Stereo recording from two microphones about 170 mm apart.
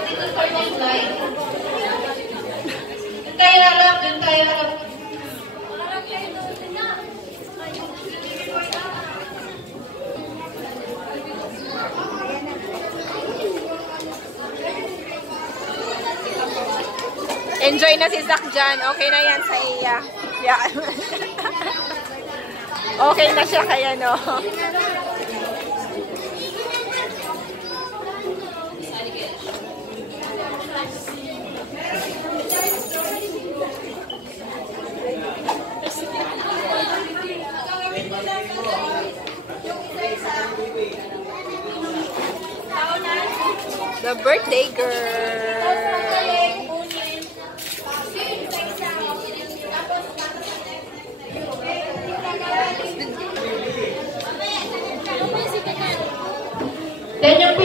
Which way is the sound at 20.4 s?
15° right (ahead or behind).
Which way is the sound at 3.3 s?
55° right (ahead or behind).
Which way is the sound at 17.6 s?
5° right (ahead or behind).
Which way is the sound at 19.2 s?
15° right (ahead or behind).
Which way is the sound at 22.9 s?
5° right (ahead or behind).